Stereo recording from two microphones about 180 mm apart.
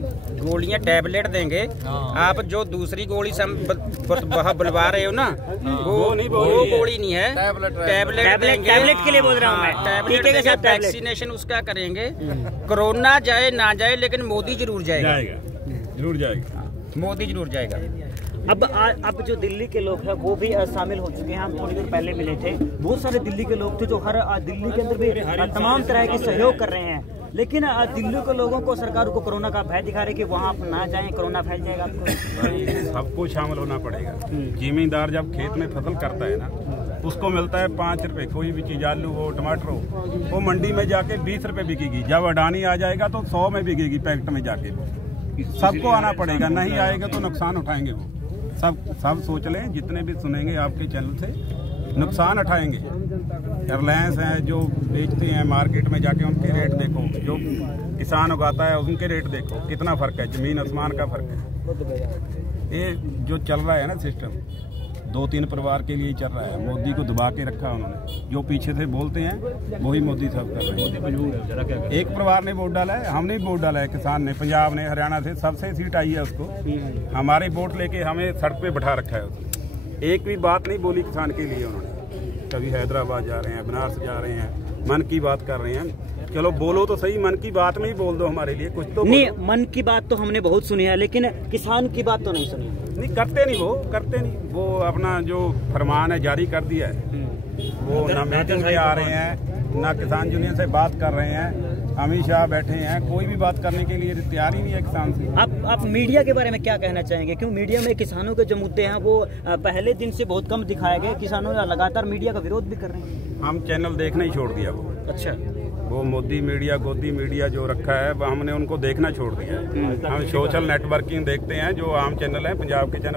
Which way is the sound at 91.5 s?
30° right (ahead or behind).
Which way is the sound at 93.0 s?
10° left (ahead or behind).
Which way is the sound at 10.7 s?
Centre (ahead or behind).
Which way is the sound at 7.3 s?
25° right (ahead or behind).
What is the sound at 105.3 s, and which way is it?
Speech, 60° right (ahead or behind).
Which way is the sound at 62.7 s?
20° right (ahead or behind).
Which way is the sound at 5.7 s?
30° right (ahead or behind).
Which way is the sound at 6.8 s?
Centre (ahead or behind).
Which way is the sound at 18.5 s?
60° right (ahead or behind).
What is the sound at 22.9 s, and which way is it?
Speech, 15° right (ahead or behind).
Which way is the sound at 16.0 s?
35° right (ahead or behind).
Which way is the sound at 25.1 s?
50° right (ahead or behind).